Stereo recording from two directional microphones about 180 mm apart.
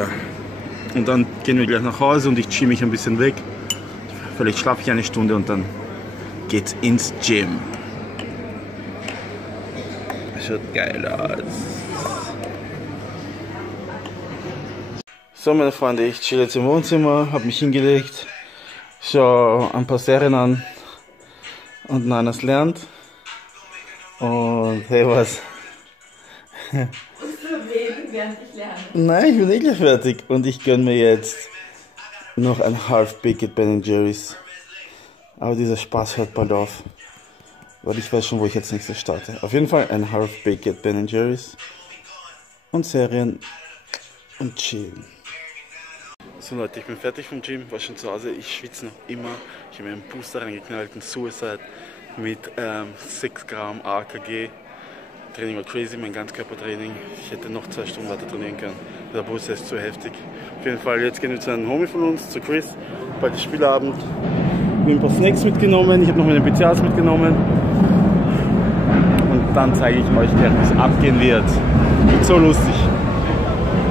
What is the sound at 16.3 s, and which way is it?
Speech, centre (ahead or behind).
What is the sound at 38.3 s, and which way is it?
Speech, 35° left (ahead or behind).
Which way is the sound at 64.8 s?
35° right (ahead or behind).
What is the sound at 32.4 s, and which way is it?
Speech, 35° left (ahead or behind).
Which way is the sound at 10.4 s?
5° right (ahead or behind).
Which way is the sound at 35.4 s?
40° left (ahead or behind).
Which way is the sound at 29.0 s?
45° left (ahead or behind).